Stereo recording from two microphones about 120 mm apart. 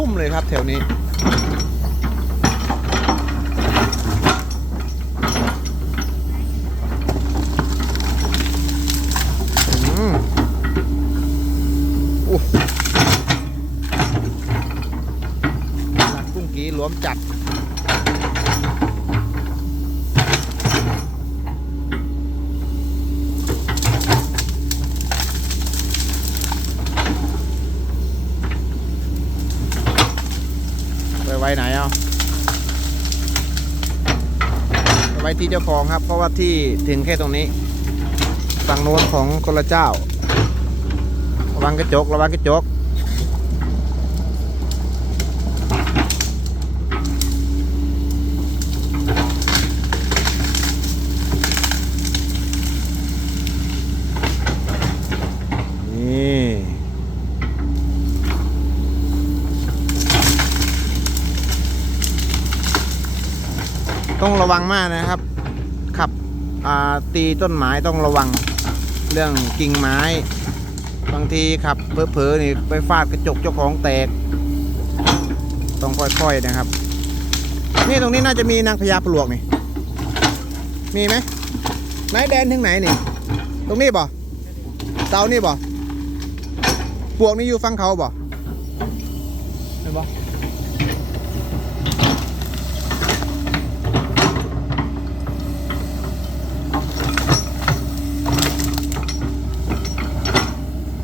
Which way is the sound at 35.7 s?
25° right (ahead or behind).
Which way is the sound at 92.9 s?
30° left (ahead or behind).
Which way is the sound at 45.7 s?
10° right (ahead or behind).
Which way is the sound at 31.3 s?
5° right (ahead or behind).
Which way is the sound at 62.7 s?
20° right (ahead or behind).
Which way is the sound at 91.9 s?
40° left (ahead or behind).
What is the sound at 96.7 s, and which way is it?
Ratchet, 30° left (ahead or behind).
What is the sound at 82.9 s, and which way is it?
Mechanisms, 15° left (ahead or behind).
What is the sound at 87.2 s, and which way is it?
Speech, 30° right (ahead or behind).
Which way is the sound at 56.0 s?
15° right (ahead or behind).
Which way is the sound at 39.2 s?
20° right (ahead or behind).